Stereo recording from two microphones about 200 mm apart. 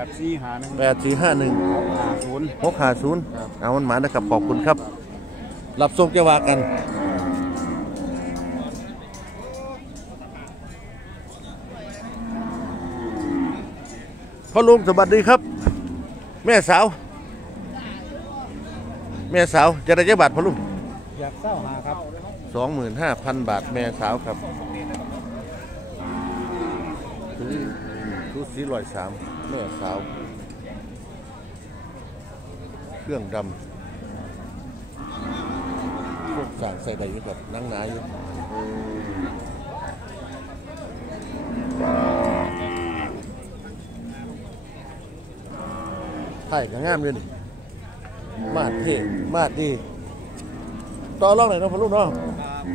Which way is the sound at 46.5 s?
20° right (ahead or behind).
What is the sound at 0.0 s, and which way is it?
Speech, 10° right (ahead or behind).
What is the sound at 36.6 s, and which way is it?
Speech, 30° right (ahead or behind).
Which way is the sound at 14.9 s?
15° left (ahead or behind).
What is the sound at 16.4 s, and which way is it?
A man's voice, 5° left (ahead or behind).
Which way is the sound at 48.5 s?
20° right (ahead or behind).